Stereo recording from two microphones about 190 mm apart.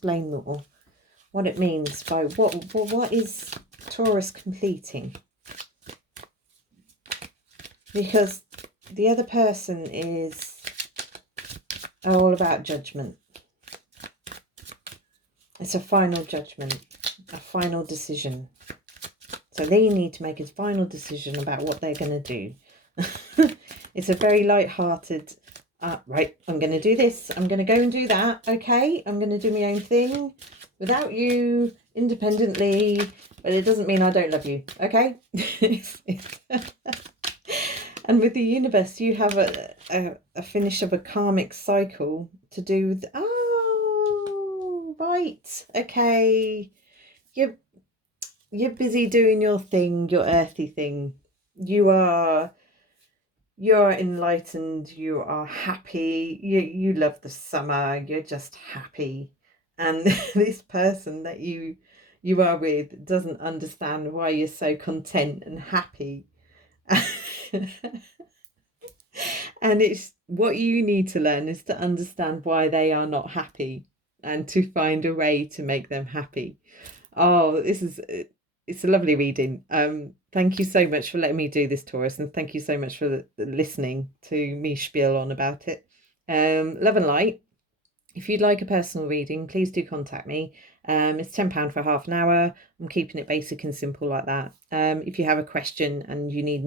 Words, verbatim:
explain more what it means by what, what, what is Taurus completing? Because the other person is all about judgment. It's a final judgment, a final decision. So they need to make a final decision about what they're going to do. It's a very light-hearted, uh, right, I'm going to do this. I'm going to go and do that. Okay, I'm going to do my own thing without you, independently. But it doesn't mean I don't love you. Okay? And with the universe, you have a, a, a finish of a karmic cycle to do with... Oh, right. Okay. You're, you're busy doing your thing, your earthy thing. You are... You're enlightened, you are happy, you, you love the summer, you're just happy. And this person that you you are with doesn't understand why you're so content and happy. And it's what you need to learn is to understand why they are not happy and to find a way to make them happy. Oh, this is... It's a lovely reading. Um, thank you so much for letting me do this, Taurus, and thank you so much for the, the listening to me spiel on about it. Um, love and light. If you'd like a personal reading, please do contact me. Um, it's ten pounds for half an hour. I'm keeping it basic and simple like that. Um, if you have a question and you need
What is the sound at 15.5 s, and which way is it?
Speech, 55° right (ahead or behind).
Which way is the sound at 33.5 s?
55° right (ahead or behind).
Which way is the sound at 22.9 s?
50° right (ahead or behind).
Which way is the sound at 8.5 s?
40° right (ahead or behind).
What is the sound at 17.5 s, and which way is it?
Speech, 55° right (ahead or behind).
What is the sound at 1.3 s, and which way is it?
Speech, 55° right (ahead or behind).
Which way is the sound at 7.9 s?
60° right (ahead or behind).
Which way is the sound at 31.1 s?
45° right (ahead or behind).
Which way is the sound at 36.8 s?
35° right (ahead or behind).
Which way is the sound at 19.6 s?
50° right (ahead or behind).